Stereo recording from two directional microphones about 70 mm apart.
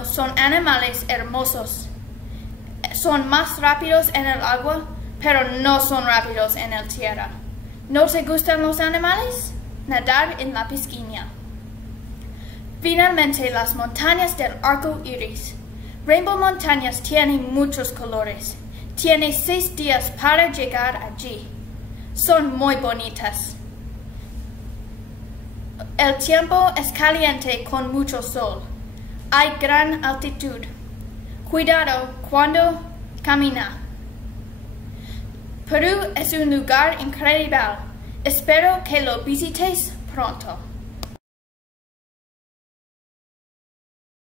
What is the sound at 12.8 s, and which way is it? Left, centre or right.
A woman's voice, left.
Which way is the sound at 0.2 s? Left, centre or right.
Left.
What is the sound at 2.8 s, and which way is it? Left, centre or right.
A woman's voice, left.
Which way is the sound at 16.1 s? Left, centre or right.
Left.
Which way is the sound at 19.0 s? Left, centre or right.
Left.